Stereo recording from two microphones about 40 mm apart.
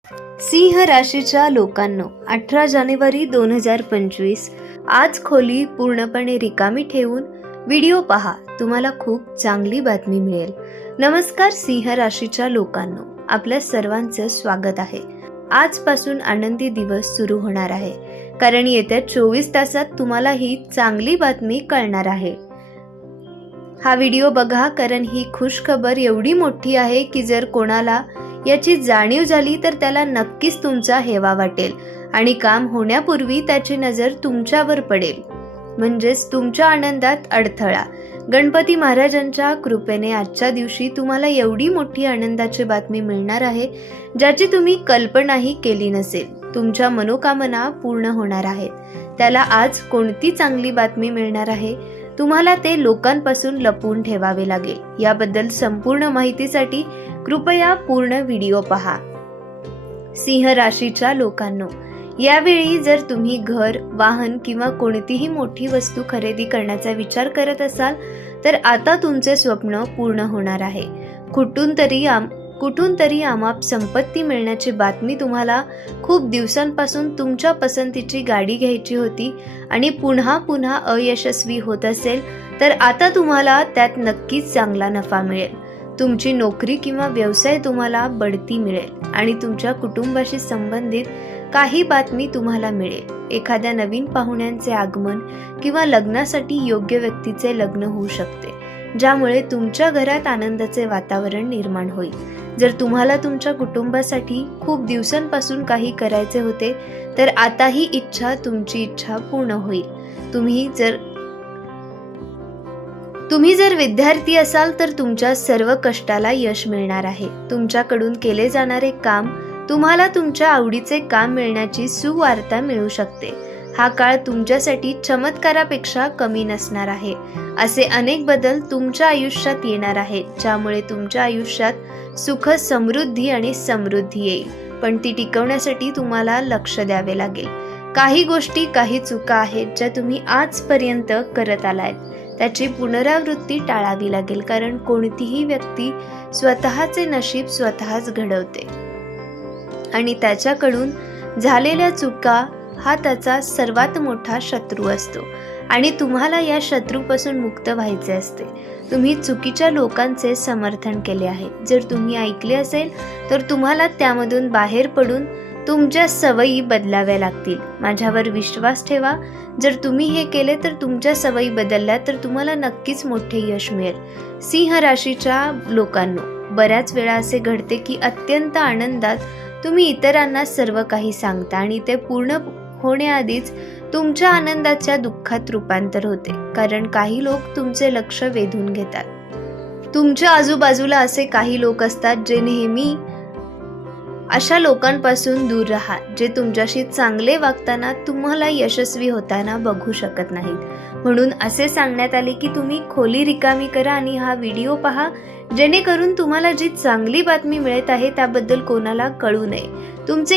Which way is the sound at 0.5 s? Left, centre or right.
Right.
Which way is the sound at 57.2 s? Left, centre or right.
Right.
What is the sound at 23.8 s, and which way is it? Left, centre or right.
Speech, right.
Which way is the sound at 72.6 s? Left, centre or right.
Centre.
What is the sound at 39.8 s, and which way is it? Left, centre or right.
A woman's voice, right.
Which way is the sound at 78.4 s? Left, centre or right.
Right.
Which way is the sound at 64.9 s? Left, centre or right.
Right.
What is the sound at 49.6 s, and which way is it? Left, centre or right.
A woman's voice, right.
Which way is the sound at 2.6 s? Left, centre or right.
Right.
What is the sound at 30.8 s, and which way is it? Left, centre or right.
A woman's voice, right.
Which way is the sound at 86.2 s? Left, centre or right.
Centre.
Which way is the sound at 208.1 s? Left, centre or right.
Right.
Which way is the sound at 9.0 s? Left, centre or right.
Right.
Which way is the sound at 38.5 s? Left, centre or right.
Right.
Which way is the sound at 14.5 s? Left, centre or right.
Right.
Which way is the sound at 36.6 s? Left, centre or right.
Right.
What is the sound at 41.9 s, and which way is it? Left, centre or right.
A woman's voice, right.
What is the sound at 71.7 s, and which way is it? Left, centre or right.
A woman's voice, right.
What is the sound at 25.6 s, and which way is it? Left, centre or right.
A woman's voice, right.